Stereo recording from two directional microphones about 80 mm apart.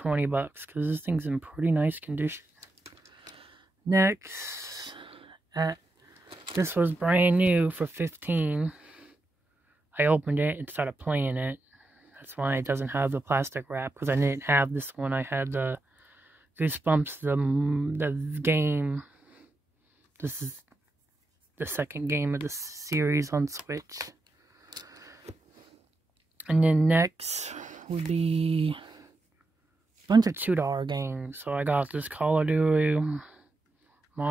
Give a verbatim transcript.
twenty bucks because this thing's in pretty nice condition. Next, at, this was brand new for fifteen. I opened it and started playing it. That's why it doesn't have the plastic wrap, because I didn't have this one. I had the Goosebumps, the, the game. This is the second game of the series on Switch. And then next would be a bunch of two dollar games. So I got this Call of Duty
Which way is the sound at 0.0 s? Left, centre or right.
Right.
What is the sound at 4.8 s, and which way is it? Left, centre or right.
Throat clearing, right.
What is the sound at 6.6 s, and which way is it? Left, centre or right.
Speech, right.